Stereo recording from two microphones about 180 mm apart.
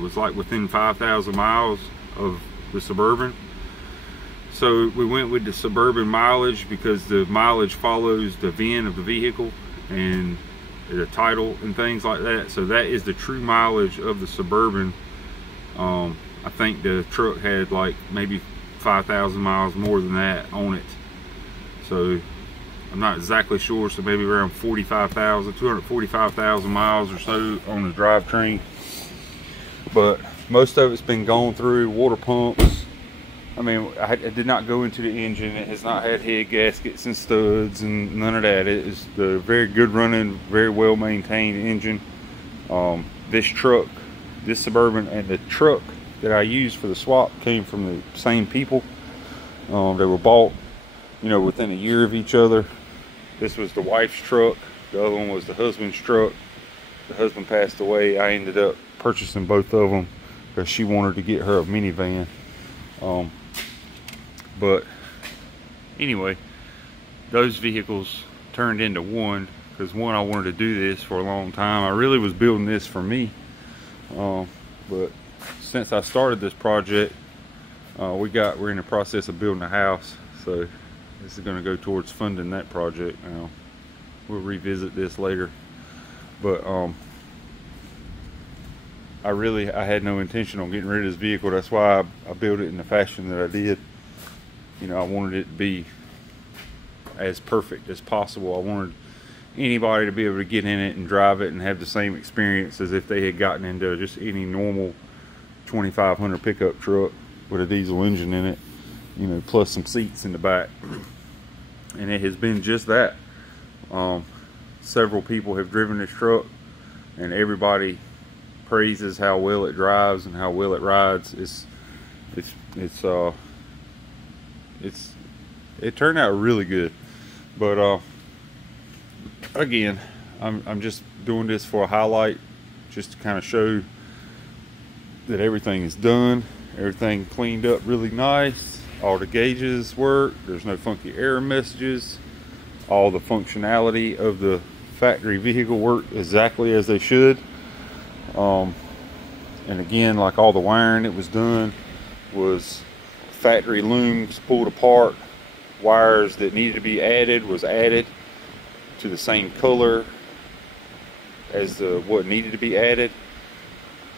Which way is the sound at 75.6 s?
10° left (ahead or behind).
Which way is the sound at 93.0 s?
15° left (ahead or behind).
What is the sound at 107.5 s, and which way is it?
Speech, 20° left (ahead or behind).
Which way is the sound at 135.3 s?
10° right (ahead or behind).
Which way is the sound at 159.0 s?
20° left (ahead or behind).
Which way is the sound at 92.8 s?
10° right (ahead or behind).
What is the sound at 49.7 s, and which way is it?
Speech, 25° left (ahead or behind).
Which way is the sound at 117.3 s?
15° left (ahead or behind).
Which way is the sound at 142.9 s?
5° left (ahead or behind).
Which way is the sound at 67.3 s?
10° left (ahead or behind).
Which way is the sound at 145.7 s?
10° left (ahead or behind).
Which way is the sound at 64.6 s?
15° left (ahead or behind).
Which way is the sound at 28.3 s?
40° left (ahead or behind).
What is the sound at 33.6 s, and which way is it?
Speech, 20° left (ahead or behind).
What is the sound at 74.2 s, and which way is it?
Speech, centre (ahead or behind).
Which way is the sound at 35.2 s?
40° left (ahead or behind).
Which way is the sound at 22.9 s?
10° left (ahead or behind).